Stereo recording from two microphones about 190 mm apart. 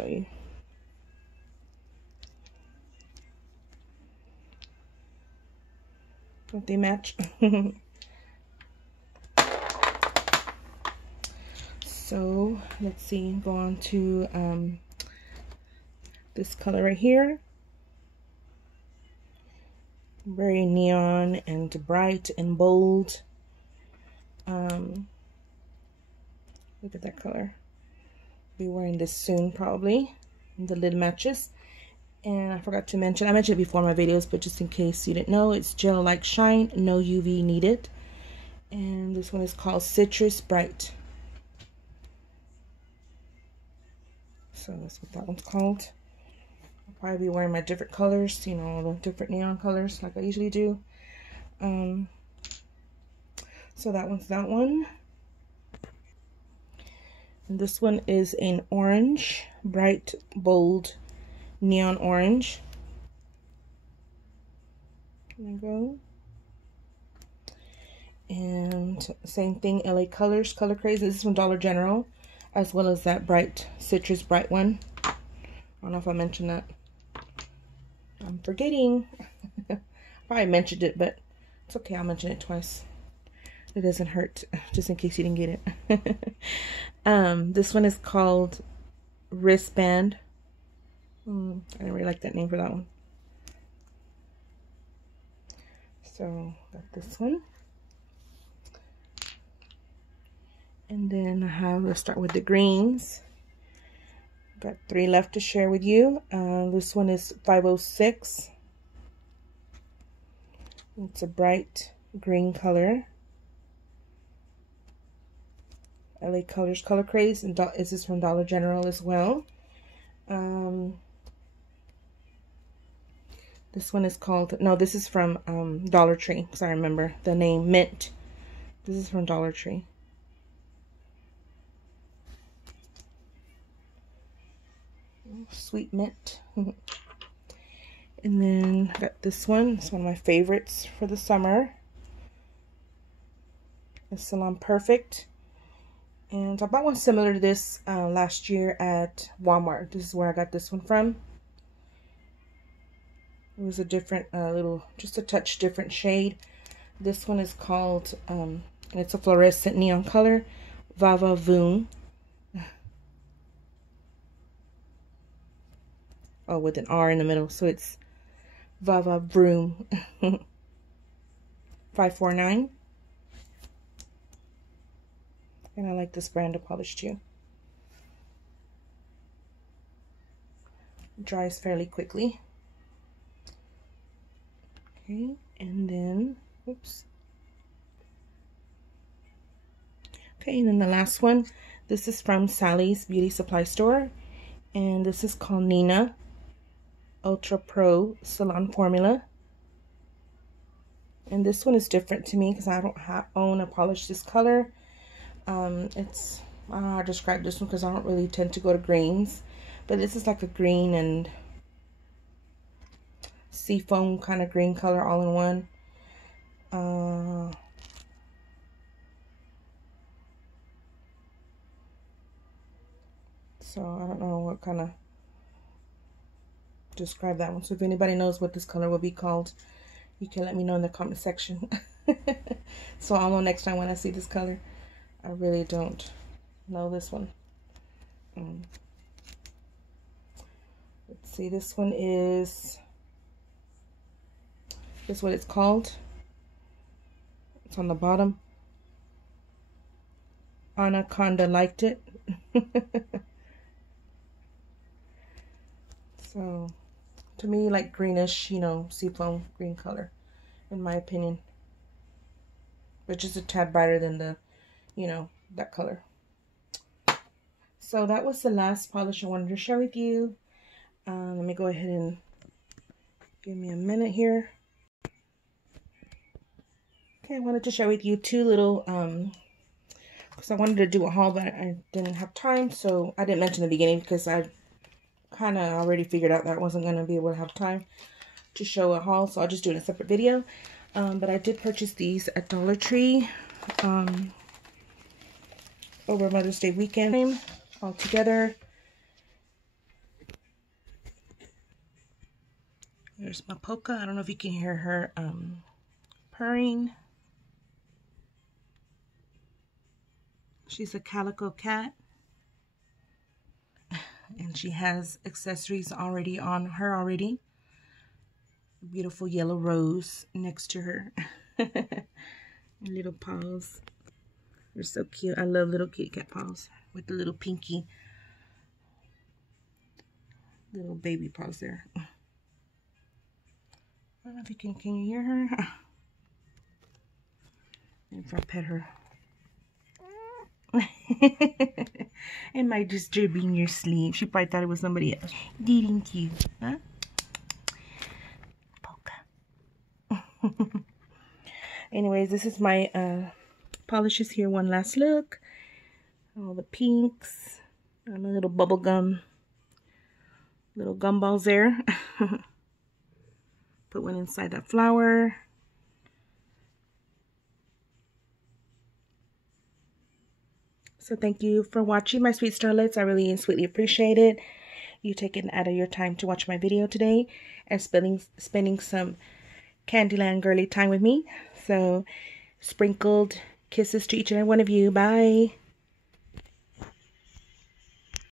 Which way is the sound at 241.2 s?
30° right (ahead or behind).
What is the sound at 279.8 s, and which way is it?
Speech, 50° right (ahead or behind).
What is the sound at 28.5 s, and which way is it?
Speech, 35° right (ahead or behind).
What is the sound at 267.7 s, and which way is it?
Speech, 45° right (ahead or behind).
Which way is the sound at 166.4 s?
35° right (ahead or behind).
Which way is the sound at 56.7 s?
30° right (ahead or behind).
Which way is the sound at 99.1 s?
30° right (ahead or behind).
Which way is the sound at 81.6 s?
35° right (ahead or behind).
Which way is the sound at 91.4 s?
25° right (ahead or behind).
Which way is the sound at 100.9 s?
45° right (ahead or behind).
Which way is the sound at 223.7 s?
25° right (ahead or behind).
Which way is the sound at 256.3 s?
35° right (ahead or behind).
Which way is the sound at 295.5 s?
45° right (ahead or behind).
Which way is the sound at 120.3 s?
40° right (ahead or behind).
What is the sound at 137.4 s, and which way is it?
Speech, 50° right (ahead or behind).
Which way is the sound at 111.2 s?
40° right (ahead or behind).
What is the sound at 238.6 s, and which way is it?
Keys jangling, 60° right (ahead or behind).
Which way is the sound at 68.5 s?
50° right (ahead or behind).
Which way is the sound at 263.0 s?
35° right (ahead or behind).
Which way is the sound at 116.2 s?
40° right (ahead or behind).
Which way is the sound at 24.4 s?
40° right (ahead or behind).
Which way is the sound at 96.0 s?
35° right (ahead or behind).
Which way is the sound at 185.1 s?
50° right (ahead or behind).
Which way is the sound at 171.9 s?
40° right (ahead or behind).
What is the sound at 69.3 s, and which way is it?
Speech, 50° right (ahead or behind).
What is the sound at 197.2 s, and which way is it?
A woman's voice, 35° right (ahead or behind).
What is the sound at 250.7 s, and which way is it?
Speech, 40° right (ahead or behind).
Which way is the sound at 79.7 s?
45° right (ahead or behind).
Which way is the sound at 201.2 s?
40° right (ahead or behind).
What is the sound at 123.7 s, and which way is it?
Speech, 40° right (ahead or behind).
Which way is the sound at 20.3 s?
35° right (ahead or behind).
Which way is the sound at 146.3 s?
30° right (ahead or behind).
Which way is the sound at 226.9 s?
35° right (ahead or behind).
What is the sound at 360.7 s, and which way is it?
Speech, centre (ahead or behind).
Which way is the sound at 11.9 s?
50° right (ahead or behind).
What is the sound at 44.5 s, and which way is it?
Speech, 35° right (ahead or behind).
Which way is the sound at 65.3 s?
35° right (ahead or behind).